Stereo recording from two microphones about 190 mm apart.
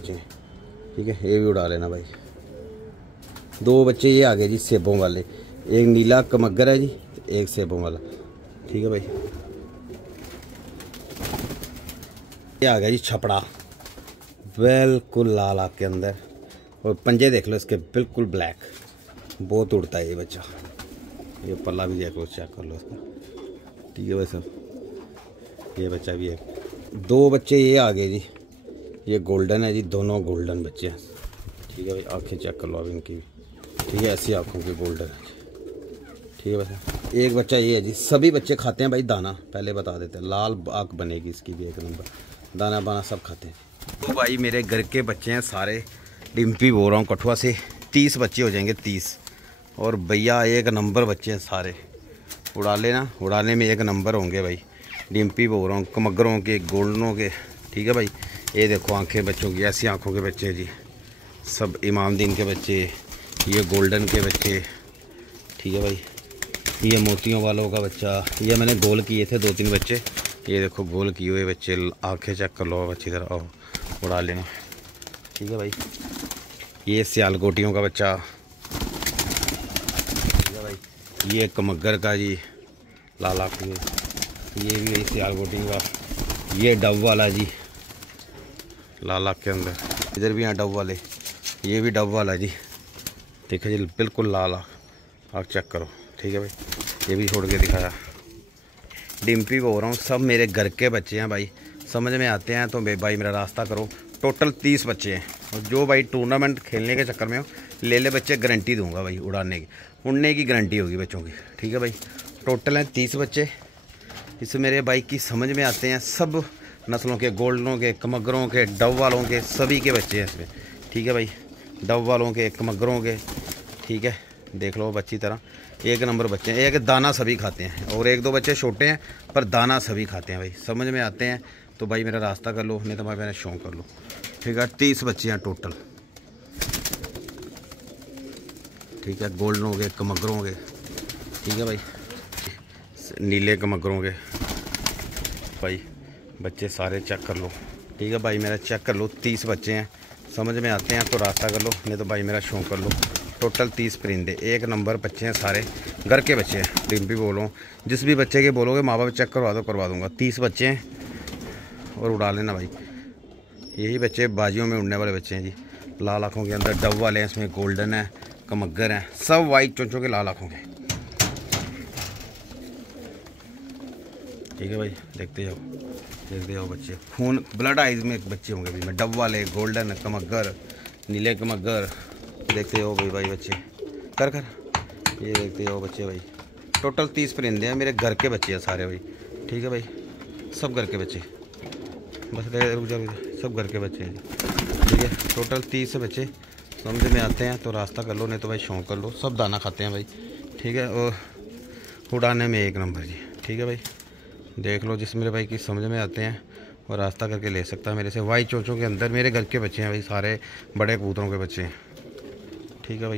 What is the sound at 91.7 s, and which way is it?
Speech, 20° right (ahead or behind).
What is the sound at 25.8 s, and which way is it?
A man's voice, 40° right (ahead or behind).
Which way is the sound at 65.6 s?
30° right (ahead or behind).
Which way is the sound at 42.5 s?
30° right (ahead or behind).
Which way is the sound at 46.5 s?
35° right (ahead or behind).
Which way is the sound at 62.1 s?
30° right (ahead or behind).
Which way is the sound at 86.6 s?
50° right (ahead or behind).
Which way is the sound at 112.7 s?
25° right (ahead or behind).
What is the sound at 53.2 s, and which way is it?
Speech, 25° right (ahead or behind).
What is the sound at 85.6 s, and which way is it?
Speech, 35° right (ahead or behind).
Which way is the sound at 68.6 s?
45° right (ahead or behind).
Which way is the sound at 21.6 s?
40° right (ahead or behind).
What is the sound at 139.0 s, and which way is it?
Speech, 15° right (ahead or behind).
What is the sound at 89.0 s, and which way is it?
Speech, 25° right (ahead or behind).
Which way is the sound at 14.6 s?
40° right (ahead or behind).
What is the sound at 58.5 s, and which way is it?
Speech, 20° right (ahead or behind).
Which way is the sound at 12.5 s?
40° right (ahead or behind).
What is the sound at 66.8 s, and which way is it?
Speech, 55° right (ahead or behind).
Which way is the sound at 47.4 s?
20° right (ahead or behind).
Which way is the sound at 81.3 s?
35° right (ahead or behind).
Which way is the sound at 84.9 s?
50° right (ahead or behind).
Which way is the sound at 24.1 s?
40° right (ahead or behind).